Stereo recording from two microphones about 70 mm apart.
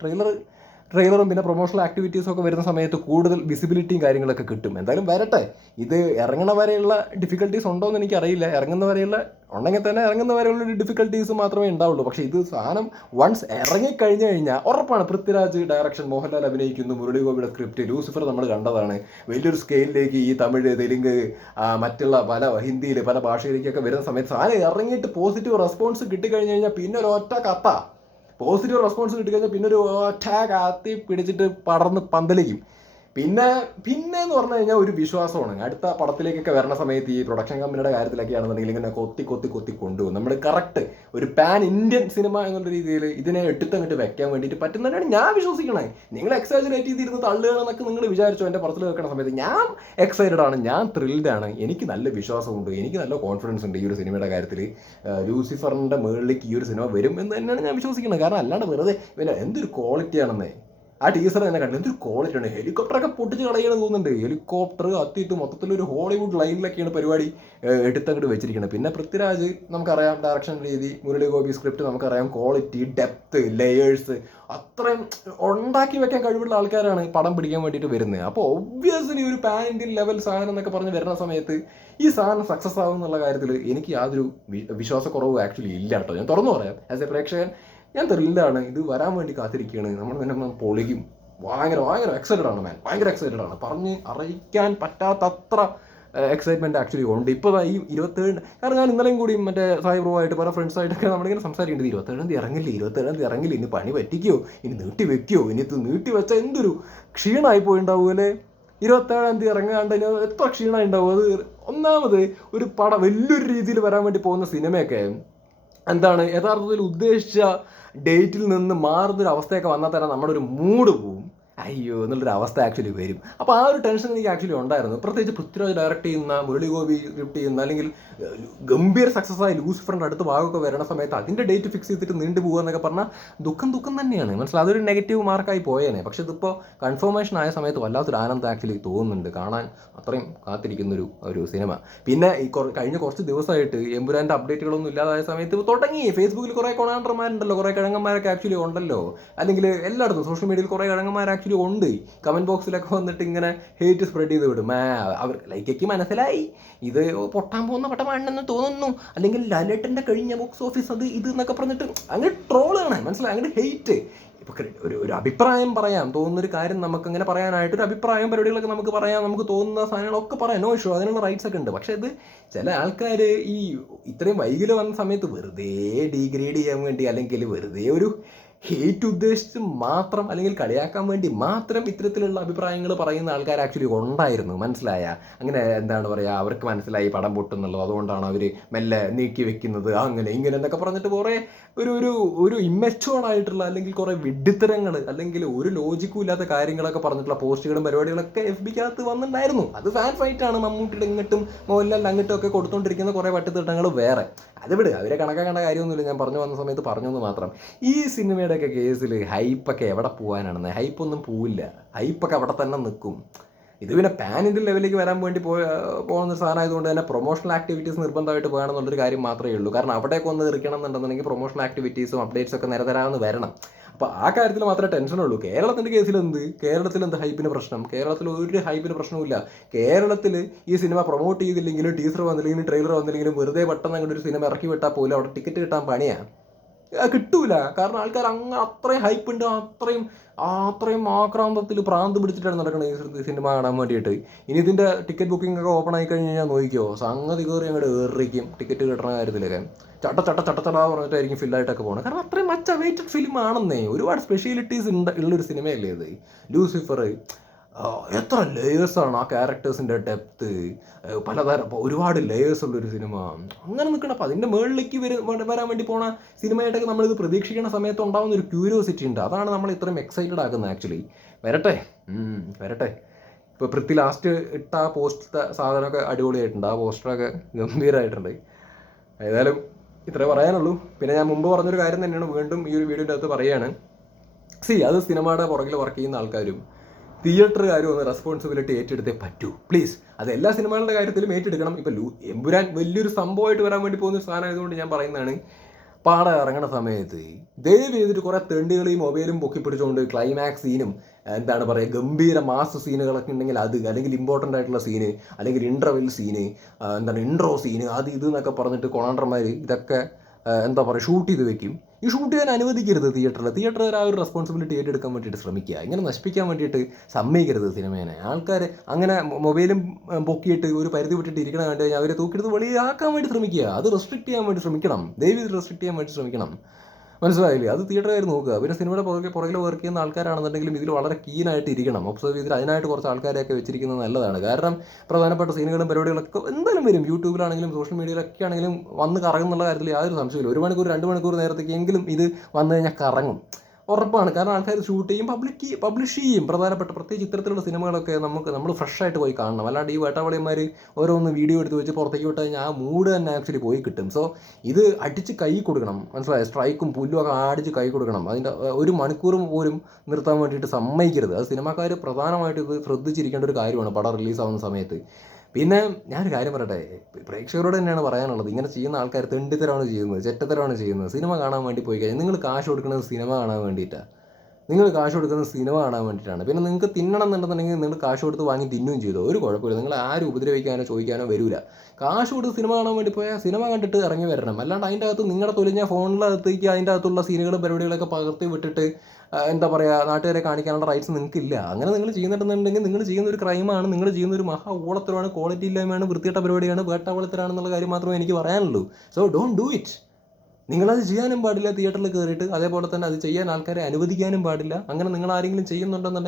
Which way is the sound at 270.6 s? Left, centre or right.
Right.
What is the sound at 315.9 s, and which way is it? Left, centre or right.
Speech, right.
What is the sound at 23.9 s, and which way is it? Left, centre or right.
Speech, right.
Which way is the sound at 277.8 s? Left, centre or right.
Right.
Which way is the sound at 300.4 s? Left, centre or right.
Right.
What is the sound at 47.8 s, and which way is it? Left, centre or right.
Speech, right.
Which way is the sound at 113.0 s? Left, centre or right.
Right.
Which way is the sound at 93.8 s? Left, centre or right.
Right.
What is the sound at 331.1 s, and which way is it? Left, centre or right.
Speech, right.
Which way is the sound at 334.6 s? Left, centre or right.
Right.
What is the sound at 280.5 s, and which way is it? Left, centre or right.
Speech, right.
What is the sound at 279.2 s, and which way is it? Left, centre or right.
Speech, right.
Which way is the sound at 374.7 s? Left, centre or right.
Right.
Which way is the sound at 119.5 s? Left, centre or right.
Right.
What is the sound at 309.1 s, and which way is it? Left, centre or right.
Speech, right.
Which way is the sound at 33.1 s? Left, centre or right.
Right.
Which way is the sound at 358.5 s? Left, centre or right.
Right.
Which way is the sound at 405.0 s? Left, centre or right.
Right.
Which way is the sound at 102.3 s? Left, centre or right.
Right.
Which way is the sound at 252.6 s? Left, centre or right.
Right.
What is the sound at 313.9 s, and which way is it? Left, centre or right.
Speech, right.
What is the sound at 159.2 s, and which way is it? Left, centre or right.
Speech, right.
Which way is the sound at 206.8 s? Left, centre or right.
Right.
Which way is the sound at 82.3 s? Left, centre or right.
Right.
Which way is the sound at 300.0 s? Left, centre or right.
Right.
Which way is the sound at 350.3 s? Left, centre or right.
Right.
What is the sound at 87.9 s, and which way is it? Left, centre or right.
Speech, right.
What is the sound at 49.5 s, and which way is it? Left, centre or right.
Speech, right.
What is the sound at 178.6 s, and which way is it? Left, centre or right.
Speech, right.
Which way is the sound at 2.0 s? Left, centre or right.
Right.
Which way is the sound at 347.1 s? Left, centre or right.
Right.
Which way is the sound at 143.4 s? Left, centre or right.
Right.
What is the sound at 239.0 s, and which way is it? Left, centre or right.
Speech, right.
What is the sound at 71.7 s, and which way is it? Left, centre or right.
Speech, right.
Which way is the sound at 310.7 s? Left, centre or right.
Right.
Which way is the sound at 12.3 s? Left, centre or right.
Right.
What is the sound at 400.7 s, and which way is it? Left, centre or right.
Speech, right.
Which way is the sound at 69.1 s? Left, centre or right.
Right.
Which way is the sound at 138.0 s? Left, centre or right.
Right.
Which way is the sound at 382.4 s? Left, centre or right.
Right.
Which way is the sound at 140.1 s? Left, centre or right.
Right.